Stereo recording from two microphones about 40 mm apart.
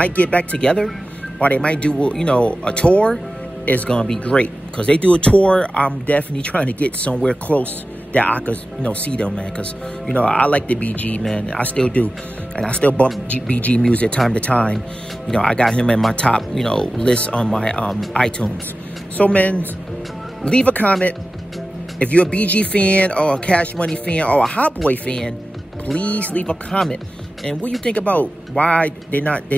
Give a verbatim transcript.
might get back together, or they might do, you know, a tour, is going to be great. Because they do a tour, I'm definitely trying to get somewhere close that I could, you know, see them, man. Because, you know, I like the B G, man. I still do. And I still bump G B G music time to time. You know, I got him in my top, you know, list on my um, iTunes. So, man, leave a comment. If you're a B G fan or a Cash Money fan or a Hot Boy fan, please leave a comment. And what do you think about why they're not... They're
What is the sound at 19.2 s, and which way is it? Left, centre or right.
Speech, left.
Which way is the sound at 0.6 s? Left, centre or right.
Left.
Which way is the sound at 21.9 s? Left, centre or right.
Left.